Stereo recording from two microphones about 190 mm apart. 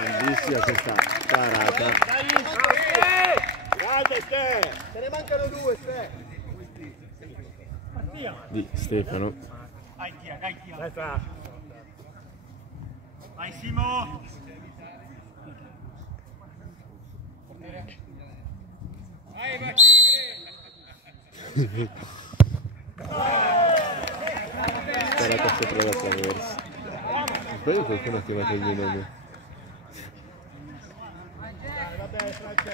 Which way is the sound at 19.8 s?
80° right.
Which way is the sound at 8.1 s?
25° right (ahead or behind).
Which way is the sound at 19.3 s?
75° right (ahead or behind).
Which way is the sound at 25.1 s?
60° left (ahead or behind).